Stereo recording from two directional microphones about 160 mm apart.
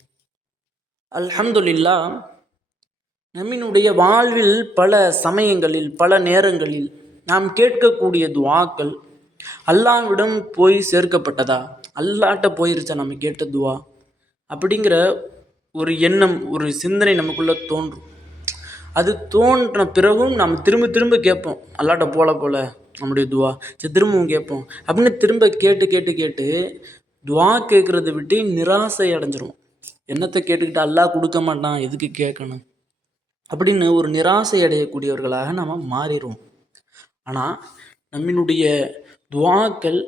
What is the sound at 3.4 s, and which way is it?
Speech, 30° right (ahead or behind).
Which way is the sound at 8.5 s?
20° right (ahead or behind).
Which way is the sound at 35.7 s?
35° right (ahead or behind).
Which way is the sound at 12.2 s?
10° right (ahead or behind).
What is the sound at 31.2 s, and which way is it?
Speech, 30° right (ahead or behind).